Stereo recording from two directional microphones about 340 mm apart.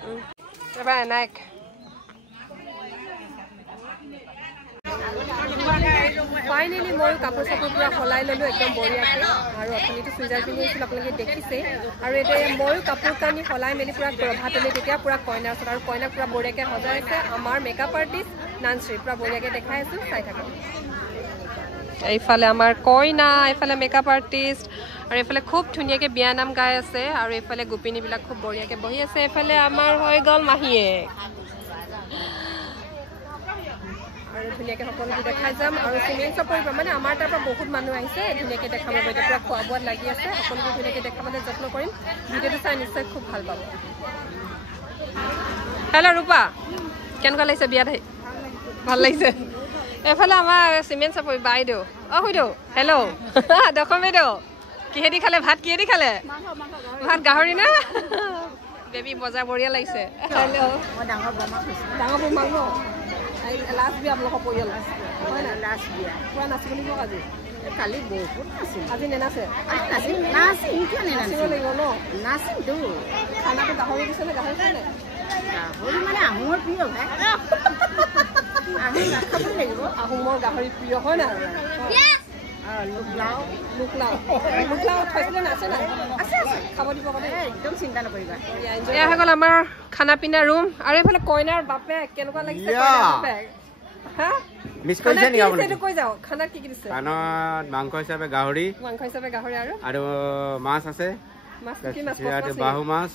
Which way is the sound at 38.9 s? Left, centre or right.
Left.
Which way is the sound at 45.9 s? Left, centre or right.
Centre.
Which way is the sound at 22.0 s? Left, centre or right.
Centre.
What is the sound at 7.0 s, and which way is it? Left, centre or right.
Speech, left.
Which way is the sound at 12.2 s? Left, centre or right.
Left.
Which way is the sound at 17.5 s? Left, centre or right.
Centre.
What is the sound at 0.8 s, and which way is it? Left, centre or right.
Speech, centre.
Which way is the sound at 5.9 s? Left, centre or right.
Left.